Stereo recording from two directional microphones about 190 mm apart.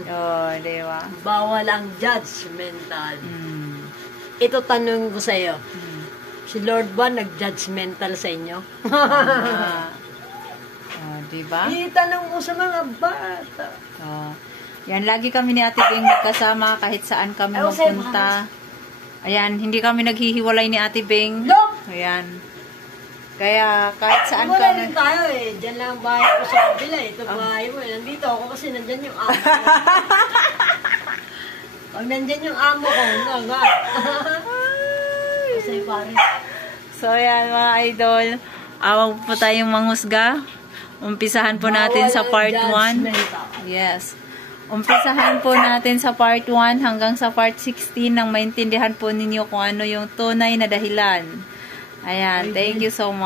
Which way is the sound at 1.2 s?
10° right (ahead or behind).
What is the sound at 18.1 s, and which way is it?
A woman's voice, 20° left (ahead or behind).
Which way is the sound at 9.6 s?
15° left (ahead or behind).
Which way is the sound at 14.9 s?
15° left (ahead or behind).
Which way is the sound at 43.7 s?
20° left (ahead or behind).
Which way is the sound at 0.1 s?
15° left (ahead or behind).